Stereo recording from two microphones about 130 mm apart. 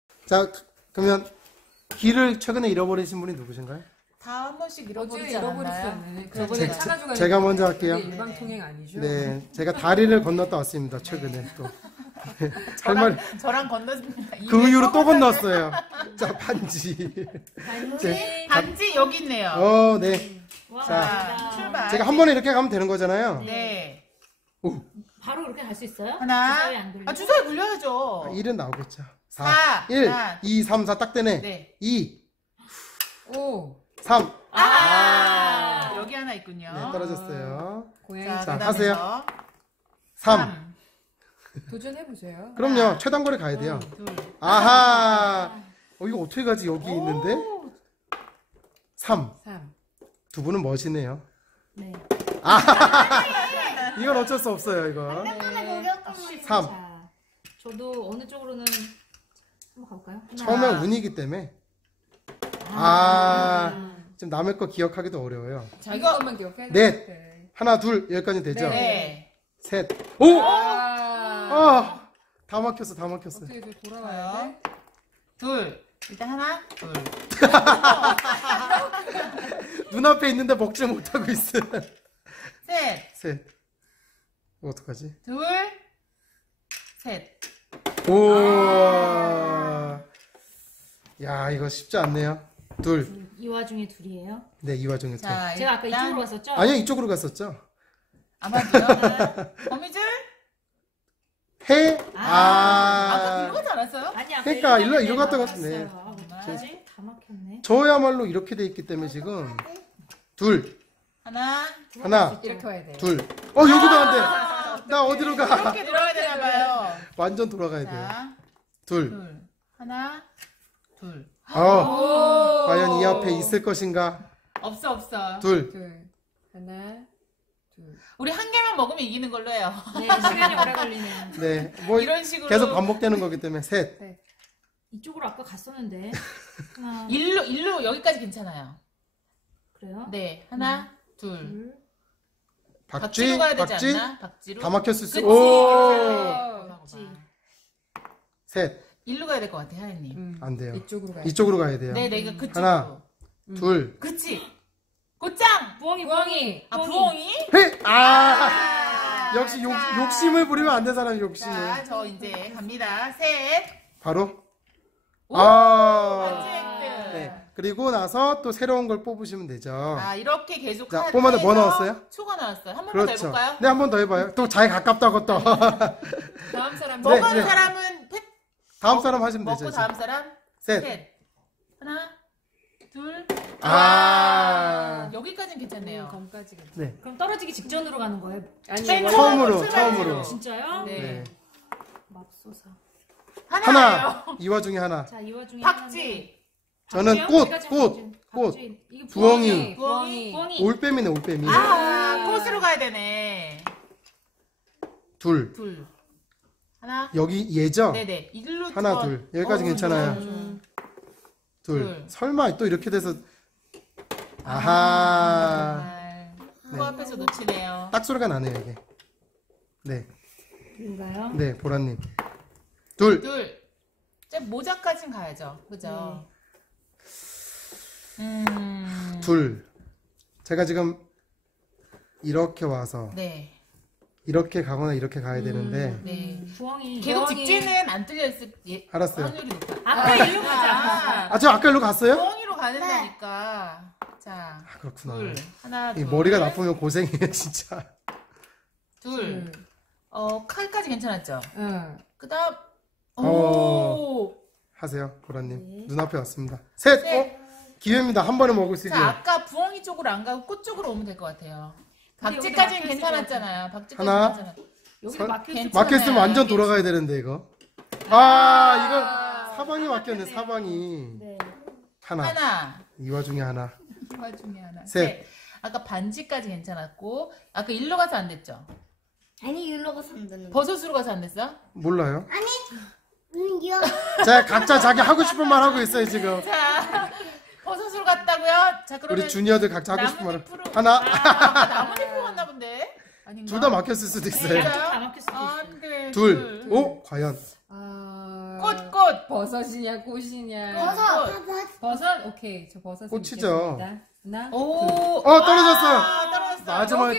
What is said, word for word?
자, 그러면 길을 최근에 잃어버리신 분이 누구신가요? 다 한 번씩 잃어버리지 않았나요? 저번에 찾아주고 제가 먼저 할게요. 일반 통행 아니죠? 네, 제가 다리를 건넜다 왔습니다. 최근에 또. 저랑, 저랑 건넜습니다. 그 이후로 또 건넜어요. 자, 반지. 반지? 네. 반지 여기 있네요. 어, 네. 와, 자, 출발. 제가 한 번에 이렇게 가면 되는 거잖아요. 네. 오. 바로 그렇게 갈 수 있어요? 하나. 주사위 안 돌려? 아, 주사위 굴려야죠. 아, 일은 나오겠죠. 사, 사 일, 하나. 이, 삼, 사 딱 되네. 네. 이, 오, 삼. 아, 아 여기 하나 있군요. 네, 떨어졌어요. 자, 자 하세요. 삼. 도전해보세요. 그럼요. 하나, 최단거리 가야 돼요. 둘. 아하. 어, 이거 어떻게 가지? 여기 오. 있는데. 삼. 삼. 두 분은 멋이네요. 네. 아, 이건 어쩔 수 없어요, 이거. 네. 삼. 자, 저도 어느 쪽으로는 한번 가볼까요? 하나. 처음에 운이기 때문에. 아, 아. 좀 남의 거 기억하기도 어려워요. 자기 것만 기억해. 넷. 네. 하나, 둘, 여기까지 되죠? 네. 셋. 오! 아, 다 막혔어, 다 막혔어. 어떻게 이제 돌아와야 돼? 둘. 일단 하나, 둘. 눈앞에 있는데 먹지 못하고 있어. 셋. 셋. 어떡하지? 둘. 셋. 오. 아. 야, 이거 쉽지 않네요. 둘. 이 와중에 둘이에요? 네, 이 와중에 둘. 자, 제가 아까 일단... 이쪽으로 갔었죠? 아니요, 이쪽으로 갔었죠. 아마도요. 거미줄? 해? 아, 아. 아까 이거 가지 않았어요? 아니야. 그러니까 일로 이거 갔다 갔네. 아, 뭐지? 다 막혔네. 저야말로 이렇게 돼 있기 때문에 지금 둘. 하나. 하나. 이렇게 와야 돼요. 둘. 어, 여기도 안 돼. 아, 나 어디로 가? 이렇게 돌아가야 되나 봐요. 완전 돌아가야 돼요. 둘. 둘. 하나. 둘. 어. 과연 이 앞에 있을 것인가? 없어, 없어. 둘. 둘. 하나. 우리 한 개만 먹으면 이기는 걸로 해요. 네, 시간이 오래 걸리네요. 네, 뭐 이런 식으로 계속 반복되는 거기 때문에 셋. 네. 이쪽으로 아까 갔었는데. 하나. 일로 일로 여기까지 괜찮아요. 그래요? 네, 하나, 음. 둘. 둘. 박쥐, 박쥐로 가야 되지 박쥐? 않나? 박쥐로. 다 막혔을 수. 오. 박쥐. 셋. 일로 가야 될 것 같아, 하연님. 음. 안 돼요. 이쪽으로 가야. 이쪽으로 가야 돼요. 네, 내가 그쪽으로. 하나, 음. 둘. 그치. 곧장! 부엉이, 부엉이. 아, 부엉이? 헤! 아, 아, 역시 욕, 욕심을 부리면 안 돼, 사람이 욕심을. 자, 저 이제 갑니다. 셋. 바로? 오! 아. 네. 그리고 나서 또 새로운 걸 뽑으시면 되죠. 아, 이렇게 계속 자, 뽑아도 뭐 나왔어요? 초가 나왔어요. 한 번 그렇죠. 더 해볼까요? 네, 한 번 더 해봐요. 또 잘 가깝다고 또. 다음 사람. 먹은 네, 네. 사람은 펫. 다음 사람 하시면 되죠. 먹고 다음 사람. 셋. 셋. 하나, 둘. 아, 아 여기까지는 괜찮네요. 검까지 괜찮아요. 네. 그럼 떨어지기 직전으로 가는 거예요? 아니, 처음으로, 처음으로. 진짜요? 네. 네. 맙소사. 하나. 이 와중에 하나. 자, 이 와중에 박쥐. 저는 꽃, 꽃, 꽃. 이게 부엉이. 부엉이. 부엉이. 올빼미네, 올빼미. 아, 꽃으로 가야 되네. 둘. 둘. 하나. 여기 얘죠? 네네. 이글로 하나, 둘. 여기까지 어, 괜찮아요. 음. 둘. 둘. 설마 또 이렇게 돼서. 아하. 아, 네. 코앞에서 놓치네요. 딱 소리가 나네요, 이게. 네. 인가요? 네, 보라님. 둘. 둘. 이제 모자까진 가야죠. 그죠? 네. 음... 둘. 제가 지금 이렇게 와서 네. 이렇게 가거나 이렇게 가야 음, 되는데 네. 부엉이 계속 직진은 안 뚫려있을 예, 알았어요. 확률이 높아. 아까 일로 가자. 아, 저 아까 일로 갔어요? 부엉이로 가는 거니까. 자, 아, 그렇구나. 둘. 하나, 둘. 머리가 나쁘면 고생이에요, 진짜. 둘. 둘. 어, 칼까지 괜찮았죠? 응. 그 다음 오. 오. 하세요, 보라님. 네. 눈앞에 왔습니다. 셋! 셋. 어? 기회입니다. 한 번에 먹을 수 있게. 자, 아까 부엉이 쪽으로 안 가고 꽃 쪽으로 오면 될 것 같아요. 박쥐까지는 괜찮았잖아요. 박쥐까지는 하나. 괜찮았. 여기 막혔으면 막혔으면 완전 돌아가야 되는데 이거. 아, 아 이거 사방이 막혔네. 사방이. 네. 하나. 하나. 이 와중에 하나. 이 와중에 하나. 셋. 셋. 아까 반지까지 괜찮았고, 아까 일로 가서 안 됐죠? 아니, 일로 가서 안 됐는데. 버섯으로 가서 안 됐어? 몰라요. 아니. 음, 자, 각자 자기 하고 싶은 말 하고 있어요 지금. 자. 버섯으로 갔다고요? 자, 그러면 우리 주니어들 각자 하고 싶은 말 하나. 아, 나뭇잎으로 갔나 본데? 둘 다 막혔을 수도 있어요. 다 막혔을 수도 아, 있어요. 그래, 둘. 둘. 오, 과연. 아... 꽃, 꽃. 버섯이냐, 꽃이냐. 버섯. 버섯. 버섯. 오케이, 저 버섯. 꽃이죠. 하나. 오. 둘. 어, 떨어졌어요. 아, 떨어졌어요. 마지막에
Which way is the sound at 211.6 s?
Centre (ahead or behind).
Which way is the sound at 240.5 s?
20° left (ahead or behind).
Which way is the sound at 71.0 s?
35° right (ahead or behind).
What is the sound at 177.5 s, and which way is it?
A man's voice, 30° left (ahead or behind).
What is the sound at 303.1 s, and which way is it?
Speech, 5° right (ahead or behind).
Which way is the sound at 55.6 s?
45° right (ahead or behind).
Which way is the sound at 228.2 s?
20° left (ahead or behind).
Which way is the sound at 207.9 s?
15° left (ahead or behind).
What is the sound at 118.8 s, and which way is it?
Speech, centre (ahead or behind).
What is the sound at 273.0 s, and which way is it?
Speech, 10° right (ahead or behind).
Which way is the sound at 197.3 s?
Centre (ahead or behind).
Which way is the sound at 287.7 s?
35° left (ahead or behind).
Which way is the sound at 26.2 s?
20° left (ahead or behind).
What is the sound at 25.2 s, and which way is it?
A woman's voice, 60° right (ahead or behind).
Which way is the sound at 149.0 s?
20° left (ahead or behind).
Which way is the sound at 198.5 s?
40° right (ahead or behind).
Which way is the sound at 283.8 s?
25° left (ahead or behind).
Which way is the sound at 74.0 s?
30° left (ahead or behind).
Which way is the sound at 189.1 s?
10° right (ahead or behind).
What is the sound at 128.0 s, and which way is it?
A woman's voice, 30° left (ahead or behind).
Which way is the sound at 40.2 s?
5° left (ahead or behind).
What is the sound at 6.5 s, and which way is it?
Speech, 40° right (ahead or behind).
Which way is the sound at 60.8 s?
Centre (ahead or behind).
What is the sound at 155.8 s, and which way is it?
A woman's voice, 55° right (ahead or behind).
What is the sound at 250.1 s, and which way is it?
A woman's voice, 30° left (ahead or behind).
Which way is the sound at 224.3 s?
25° left (ahead or behind).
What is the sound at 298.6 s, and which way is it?
Music, 30° left (ahead or behind).